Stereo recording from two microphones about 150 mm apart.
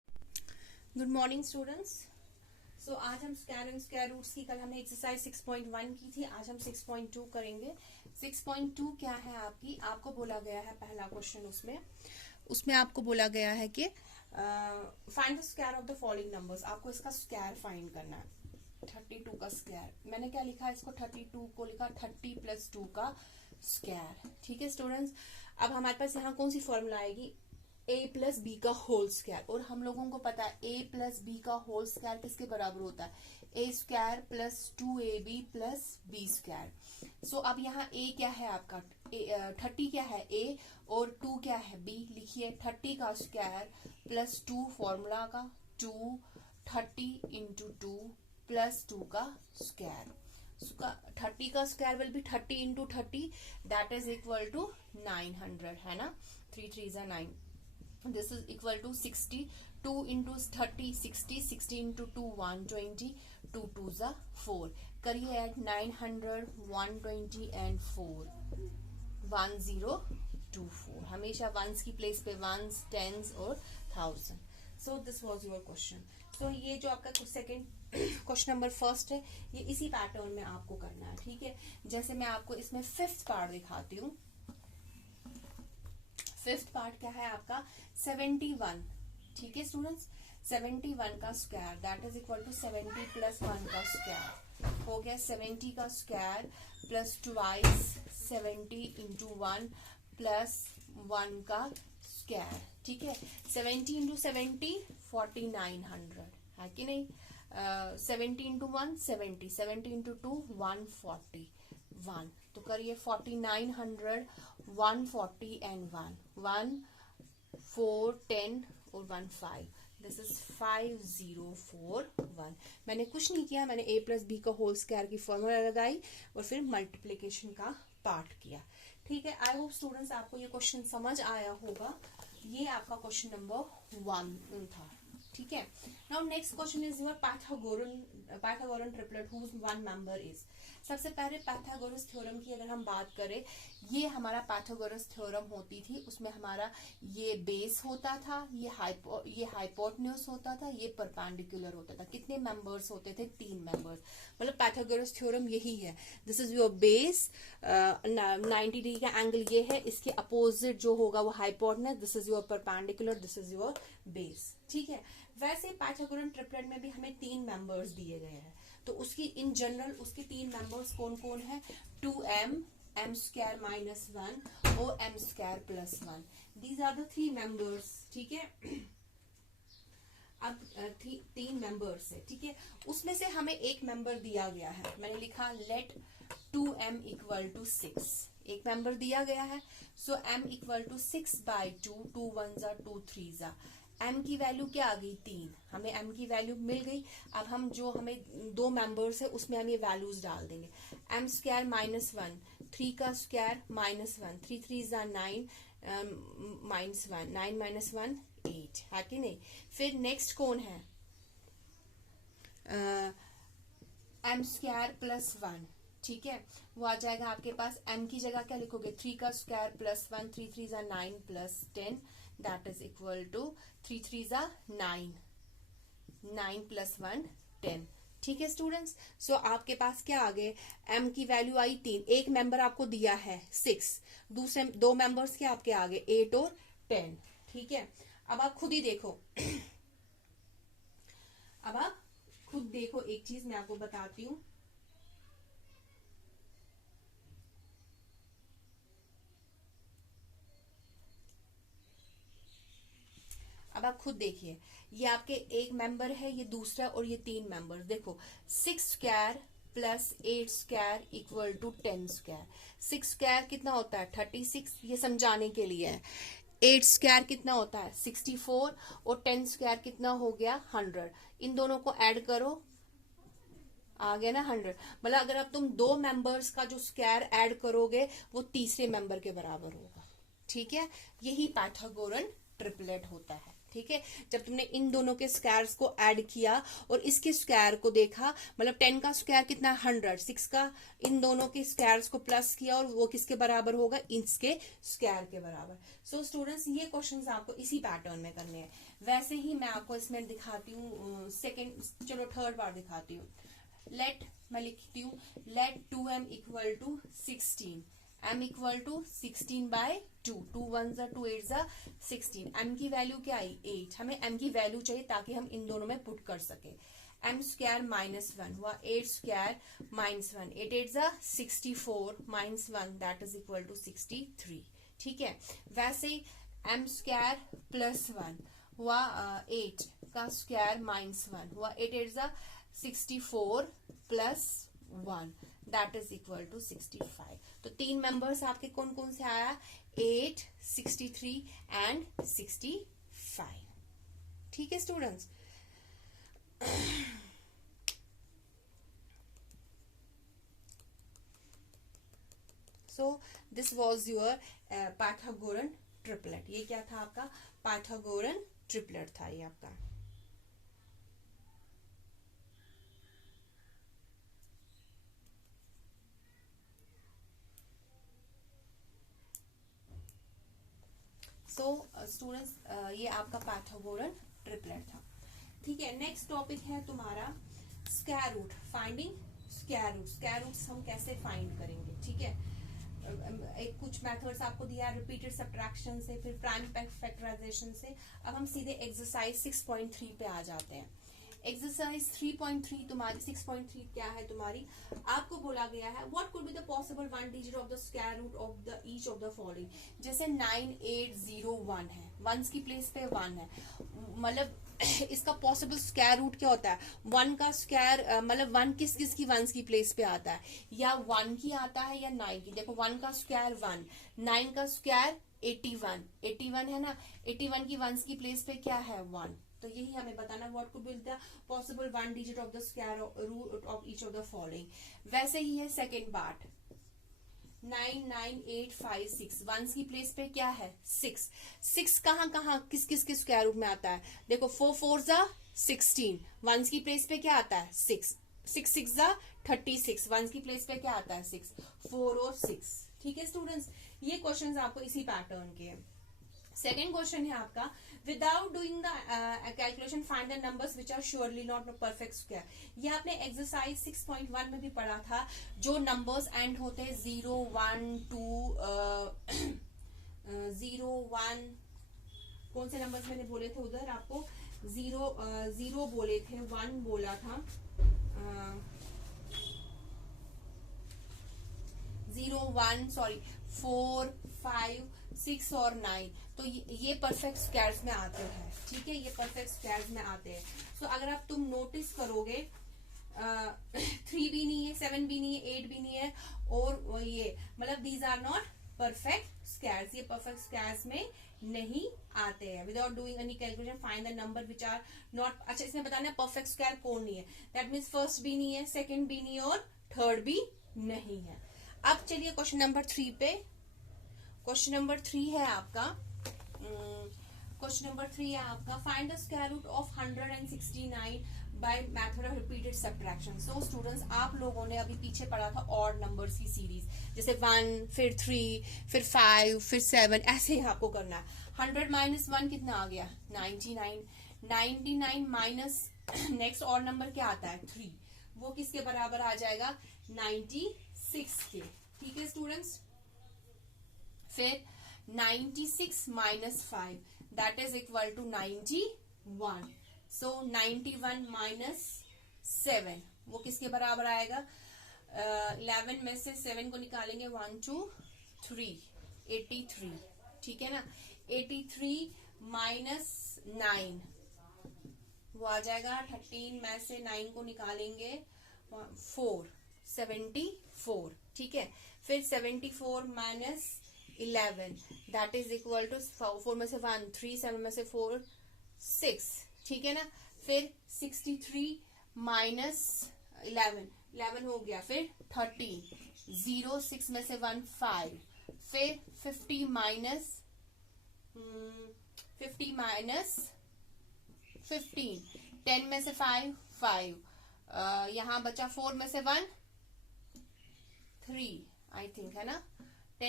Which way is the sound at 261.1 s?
35° left (ahead or behind).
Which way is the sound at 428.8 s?
40° left (ahead or behind).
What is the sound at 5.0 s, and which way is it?
A woman's voice, 55° left (ahead or behind).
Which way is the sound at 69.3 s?
35° left (ahead or behind).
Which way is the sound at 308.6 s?
40° left (ahead or behind).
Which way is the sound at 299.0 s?
45° left (ahead or behind).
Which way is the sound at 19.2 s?
35° left (ahead or behind).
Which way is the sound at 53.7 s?
40° left (ahead or behind).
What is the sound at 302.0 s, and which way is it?
A woman's voice, 45° left (ahead or behind).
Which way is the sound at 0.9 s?
85° left.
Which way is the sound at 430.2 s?
40° left (ahead or behind).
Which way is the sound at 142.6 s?
45° left (ahead or behind).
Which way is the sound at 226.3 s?
35° left (ahead or behind).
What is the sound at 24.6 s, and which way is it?
A woman's voice, 40° left (ahead or behind).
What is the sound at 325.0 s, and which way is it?
A woman's voice, 45° left (ahead or behind).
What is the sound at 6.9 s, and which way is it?
A woman's voice, 50° left (ahead or behind).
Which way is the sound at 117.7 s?
30° left (ahead or behind).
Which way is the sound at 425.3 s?
40° left (ahead or behind).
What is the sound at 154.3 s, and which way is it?
A woman's voice, 50° left (ahead or behind).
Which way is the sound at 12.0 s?
75° left (ahead or behind).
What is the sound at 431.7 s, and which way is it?
A woman's voice, 55° left (ahead or behind).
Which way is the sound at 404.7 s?
55° left (ahead or behind).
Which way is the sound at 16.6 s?
35° left (ahead or behind).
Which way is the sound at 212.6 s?
75° left (ahead or behind).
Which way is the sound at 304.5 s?
40° left (ahead or behind).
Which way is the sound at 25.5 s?
55° left (ahead or behind).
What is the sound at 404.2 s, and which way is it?
A woman's voice, 40° left (ahead or behind).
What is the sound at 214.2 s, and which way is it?
A woman's voice, 30° left (ahead or behind).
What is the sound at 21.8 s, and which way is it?
A woman's voice, 35° left (ahead or behind).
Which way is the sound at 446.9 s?
55° left (ahead or behind).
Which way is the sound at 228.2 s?
45° left (ahead or behind).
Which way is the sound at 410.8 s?
35° left (ahead or behind).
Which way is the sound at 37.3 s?
35° left (ahead or behind).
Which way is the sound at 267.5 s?
45° left (ahead or behind).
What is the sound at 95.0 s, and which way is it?
A woman's voice, 40° left (ahead or behind).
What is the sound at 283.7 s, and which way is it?
A woman's voice, 55° left (ahead or behind).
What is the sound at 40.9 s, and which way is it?
A woman's voice, 35° left (ahead or behind).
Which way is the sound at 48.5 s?
35° left (ahead or behind).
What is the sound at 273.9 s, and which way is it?
A woman's voice, 35° left (ahead or behind).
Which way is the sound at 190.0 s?
40° left (ahead or behind).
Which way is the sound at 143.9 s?
25° left (ahead or behind).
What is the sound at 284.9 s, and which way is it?
Speech, 55° left (ahead or behind).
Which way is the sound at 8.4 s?
30° left (ahead or behind).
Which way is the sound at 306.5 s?
30° left (ahead or behind).